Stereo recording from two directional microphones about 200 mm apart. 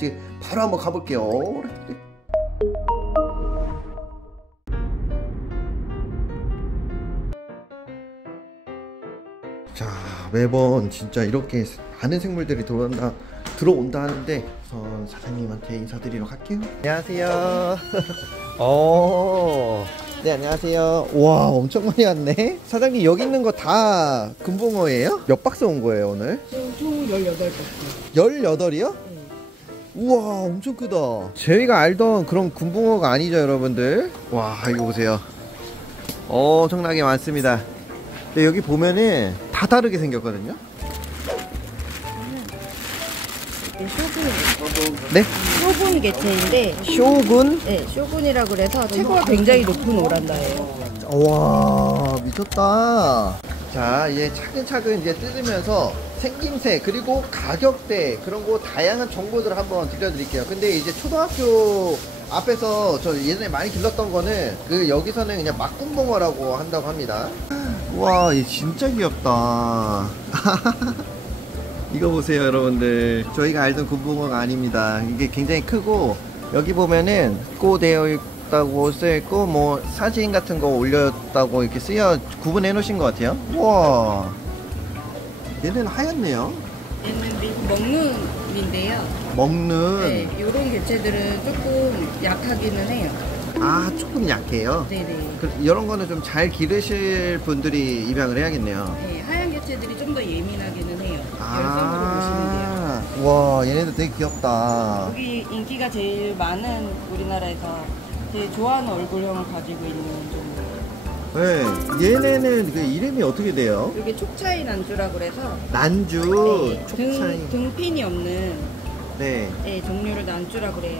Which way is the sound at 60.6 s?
10° right (ahead or behind).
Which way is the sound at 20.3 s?
20° right (ahead or behind).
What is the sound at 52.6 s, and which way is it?
Speech, 20° left (ahead or behind).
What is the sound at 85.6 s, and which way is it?
Speech, 15° right (ahead or behind).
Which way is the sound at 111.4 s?
20° right (ahead or behind).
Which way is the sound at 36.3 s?
5° right (ahead or behind).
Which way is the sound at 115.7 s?
15° right (ahead or behind).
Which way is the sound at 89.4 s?
10° right (ahead or behind).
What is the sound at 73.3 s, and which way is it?
Speech, 10° right (ahead or behind).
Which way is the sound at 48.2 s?
45° right (ahead or behind).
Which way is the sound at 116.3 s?
Centre (ahead or behind).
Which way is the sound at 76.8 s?
20° right (ahead or behind).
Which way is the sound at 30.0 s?
Centre (ahead or behind).